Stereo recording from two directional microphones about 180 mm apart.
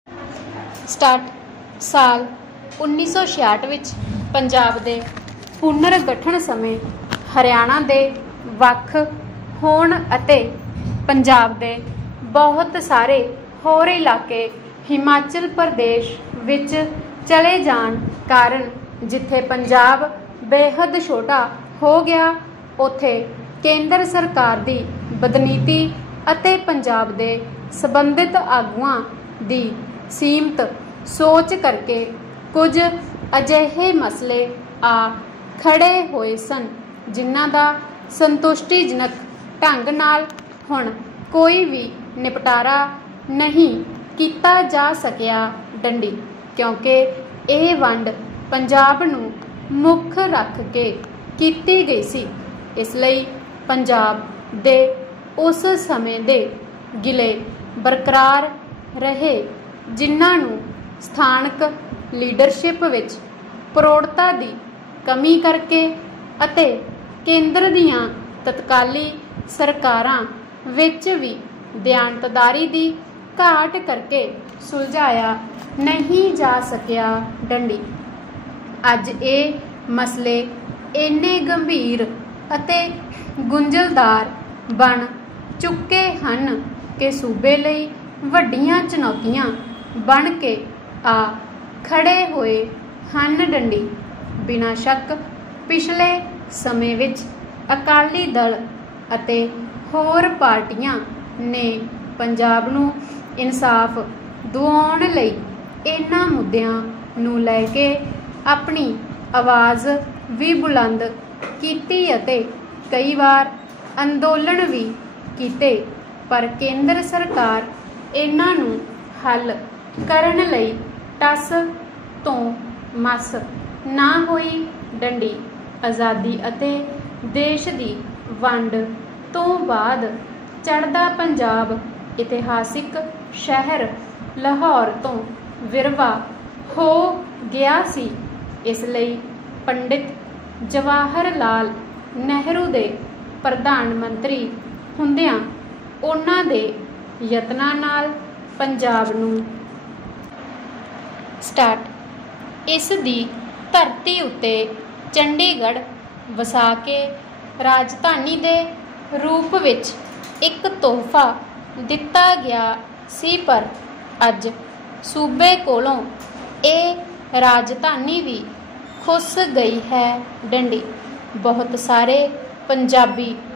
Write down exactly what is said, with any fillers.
Start. ਸਾਲ ਉੱਨੀ ਸੌ ਛਿਆਹਠ ਵਿੱਚ ਪੰਜਾਬ ਦੇ ਪੁਨਰ ਗਠਨ ਸਮੇਂ ਹਰਿਆਣਾ ਦੇ ਵੱਖ ਹੋਣ ਅਤੇ ਪੰਜਾਬ ਦੇ ਬਹੁਤ ਸਾਰੇ ਹੋਰ ਇਲਾਕੇ ਹਿਮਾਚਲ ਪ੍ਰਦੇਸ਼ ਵਿੱਚ ਚਲੇ ਜਾਣ ਕਾਰਨ ਜਿੱਥੇ ਪੰਜਾਬ ਬੇਹੱਦ ਛੋਟਾ ਹੋ ਗਿਆ, ਉੱਥੇ ਕੇਂਦਰ ਸਰਕਾਰ ਦੀ ਬਦਨੀਤੀ ਅਤੇ ਪੰਜਾਬ ਦੇ ਸੰਬੰਧਿਤ ਆਗੂਆਂ ਦੀ ਸੀਮਤ ਸੋਚ ਕਰਕੇ ਕੁਝ ਅਜਿਹੇ ਮਸਲੇ ਆ ਖੜ੍ਹੇ ਹੋਏ ਸਨ ਜਿਨ੍ਹਾਂ ਦਾ ਸੰਤੁਸ਼ਟੀਜਨਕ ਢੰਗ ਨਾਲ ਹੁਣ ਕੋਈ ਵੀ ਨਿਪਟਾਰਾ ਨਹੀਂ ਕੀਤਾ ਜਾ ਸਕਿਆ ਡੰਡੀ, ਕਿਉਂਕਿ ਇਹ ਵੰਡ ਪੰਜਾਬ ਨੂੰ ਮੁੱਖ ਰੱਖ ਕੇ ਕੀਤੀ ਗਈ ਸੀ। ਇਸ ਲਈ ਪੰਜਾਬ ਦੇ ਉਸ ਸਮੇਂ ਦੇ ਗਿਲੇ ਬਰਕਰਾਰ ਰਹੇ ਜਿਨ੍ਹਾਂ ਨੂੰ ਸਥਾਨਕ ਲੀਡਰਸ਼ਿਪ ਵਿੱਚ ਪ੍ਰੌੜਤਾ ਦੀ ਕਮੀ ਕਰਕੇ ਅਤੇ ਕੇਂਦਰ ਦੀਆਂ ਤਤਕਾਲੀ ਸਰਕਾਰਾਂ ਵਿੱਚ ਵੀ ਦਿਆਨਤਦਾਰੀ ਦੀ ਘਾਟ ਕਰਕੇ ਸੁਲਝਾਇਆ ਨਹੀਂ ਜਾ ਸਕਿਆ ਡੰਡੀ। ਅੱਜ ਇਹ ਮਸਲੇ ਇੰਨੇ ਗੰਭੀਰ ਅਤੇ ਗੁੰਝਲਦਾਰ ਬਣ ਚੁੱਕੇ ਹਨ ਕਿ ਸੂਬੇ ਲਈ ਵੱਡੀਆਂ ਚੁਣੌਤੀਆਂ ਬਣ ਕੇ ਆ ਖੜ੍ਹੇ ਹੋਏ ਹਨ ਡੰਡੀ। ਬਿਨਾਂ ਸ਼ੱਕ ਪਿਛਲੇ ਸਮੇਂ ਵਿੱਚ ਅਕਾਲੀ ਦਲ ਅਤੇ ਹੋਰ ਪਾਰਟੀਆਂ ਨੇ ਪੰਜਾਬ ਨੂੰ ਇਨਸਾਫ ਦਿਵਾਉਣ ਲਈ ਇਹਨਾਂ ਮੁੱਦਿਆਂ ਨੂੰ ਲੈ ਕੇ ਆਪਣੀ ਆਵਾਜ਼ ਵੀ ਬੁਲੰਦ ਕੀਤੀ ਅਤੇ ਕਈ ਵਾਰ ਅੰਦੋਲਨ ਵੀ ਕੀਤੇ, ਪਰ ਕੇਂਦਰ ਸਰਕਾਰ ਇਹਨਾਂ ਨੂੰ ਹੱਲ ਕਰਨ ਲਈ ਟਸ ਤੋਂ ਮਸ ਨਾ ਹੋਈ ਡੰਡੀ। ਆਜ਼ਾਦੀ ਅਤੇ ਦੇਸ਼ ਦੀ ਵੰਡ ਤੋਂ ਬਾਅਦ ਚੜ੍ਹਦਾ ਪੰਜਾਬ ਇਤਿਹਾਸਿਕ ਸ਼ਹਿਰ ਲਾਹੌਰ ਤੋਂ ਵਿਰਵਾ ਹੋ ਗਿਆ ਸੀ। ਇਸ ਲਈ ਪੰਡਿਤ ਜਵਾਹਰ ਲਾਲ ਨਹਿਰੂ ਦੇ ਪ੍ਰਧਾਨ ਮੰਤਰੀ ਹੁੰਦਿਆਂ ਉਹਨਾਂ ਦੇ ਯਤਨਾਂ ਨਾਲ ਪੰਜਾਬ ਨੂੰ ਸਟਾਰਟ ਇਸ ਦੀ ਧਰਤੀ ਉੱਤੇ ਚੰਡੀਗੜ੍ਹ ਵਸਾ ਕੇ ਰਾਜਧਾਨੀ ਦੇ ਰੂਪ ਵਿੱਚ ਇੱਕ ਤੋਹਫਾ ਦਿੱਤਾ ਗਿਆ ਸੀ, ਪਰ ਅੱਜ ਸੂਬੇ ਕੋਲੋਂ ਇਹ ਰਾਜਧਾਨੀ ਵੀ ਖੁੱਸ ਗਈ ਹੈ ਡੰਡੀ। ਬਹੁਤ ਸਾਰੇ ਪੰਜਾਬੀ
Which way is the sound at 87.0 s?
15° left (ahead or behind).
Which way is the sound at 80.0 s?
10° left (ahead or behind).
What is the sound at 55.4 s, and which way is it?
A woman's voice, 20° left (ahead or behind).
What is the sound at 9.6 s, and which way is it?
A woman's voice, 5° left (ahead or behind).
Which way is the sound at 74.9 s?
10° left (ahead or behind).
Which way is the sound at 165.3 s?
30° left (ahead or behind).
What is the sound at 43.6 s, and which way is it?
A woman's voice, 25° left (ahead or behind).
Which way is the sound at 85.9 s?
15° left (ahead or behind).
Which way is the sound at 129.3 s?
10° left (ahead or behind).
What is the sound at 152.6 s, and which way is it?
A woman's voice, 35° left (ahead or behind).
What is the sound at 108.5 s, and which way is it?
A woman's voice, 15° left (ahead or behind).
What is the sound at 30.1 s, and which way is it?
A woman's voice, 15° left (ahead or behind).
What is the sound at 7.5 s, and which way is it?
A woman's voice, 15° right (ahead or behind).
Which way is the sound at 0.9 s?
20° left (ahead or behind).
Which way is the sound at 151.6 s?
35° left (ahead or behind).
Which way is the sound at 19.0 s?
15° left (ahead or behind).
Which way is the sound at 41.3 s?
20° left (ahead or behind).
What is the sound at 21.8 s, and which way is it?
A woman's voice, 15° left (ahead or behind).